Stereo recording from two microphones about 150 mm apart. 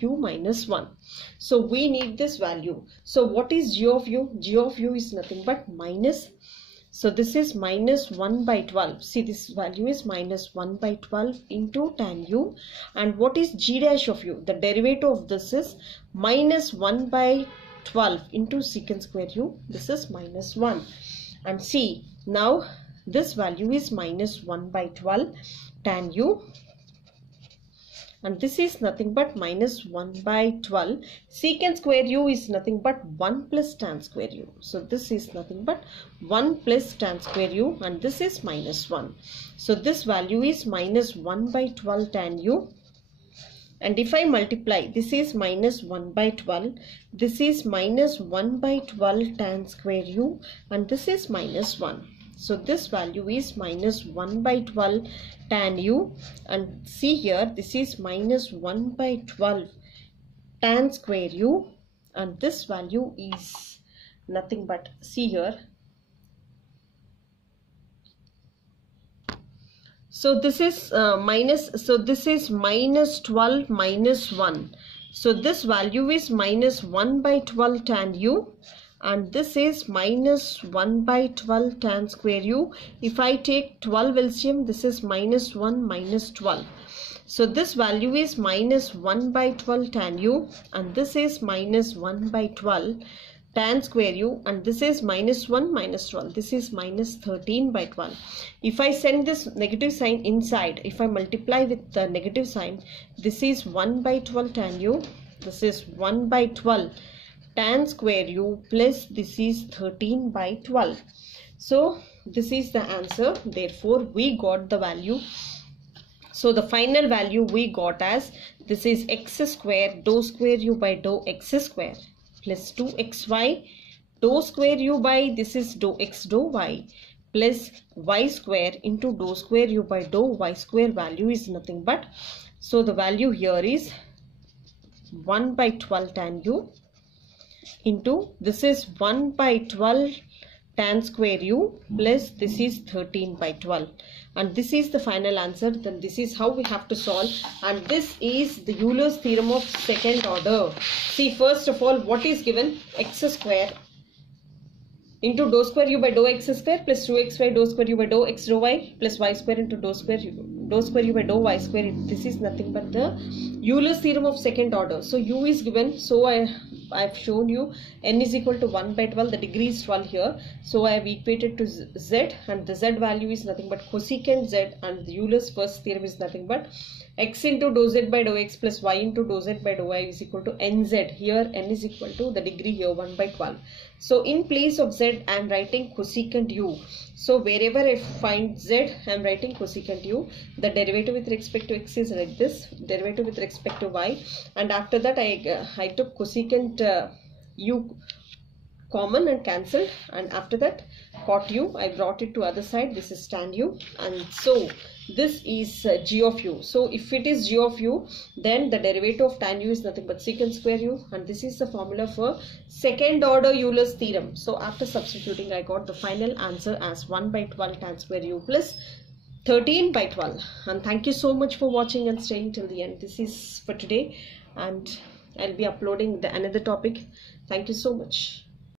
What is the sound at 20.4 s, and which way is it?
A woman's voice, 50° right (ahead or behind).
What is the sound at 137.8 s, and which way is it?
A woman's voice, 45° right (ahead or behind).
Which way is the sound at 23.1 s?
45° right (ahead or behind).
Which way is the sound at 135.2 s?
45° right (ahead or behind).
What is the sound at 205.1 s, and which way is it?
Speech, 30° right (ahead or behind).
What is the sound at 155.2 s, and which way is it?
Speech, 30° right (ahead or behind).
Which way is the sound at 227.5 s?
30° right (ahead or behind).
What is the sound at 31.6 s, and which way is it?
Speech, 50° right (ahead or behind).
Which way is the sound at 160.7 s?
40° right (ahead or behind).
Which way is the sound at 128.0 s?
45° right (ahead or behind).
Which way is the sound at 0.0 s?
40° right (ahead or behind).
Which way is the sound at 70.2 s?
35° right (ahead or behind).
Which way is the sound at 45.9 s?
40° right (ahead or behind).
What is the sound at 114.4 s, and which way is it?
Speech, 50° right (ahead or behind).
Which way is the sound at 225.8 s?
20° right (ahead or behind).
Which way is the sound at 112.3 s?
35° right (ahead or behind).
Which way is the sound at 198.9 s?
30° right (ahead or behind).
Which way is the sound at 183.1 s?
30° right (ahead or behind).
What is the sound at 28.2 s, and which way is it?
Speech, 40° right (ahead or behind).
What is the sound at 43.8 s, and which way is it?
Speech, 40° right (ahead or behind).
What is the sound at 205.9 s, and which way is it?
A woman's voice, 25° right (ahead or behind).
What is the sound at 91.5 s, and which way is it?
Speech, 40° right (ahead or behind).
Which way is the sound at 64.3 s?
50° right (ahead or behind).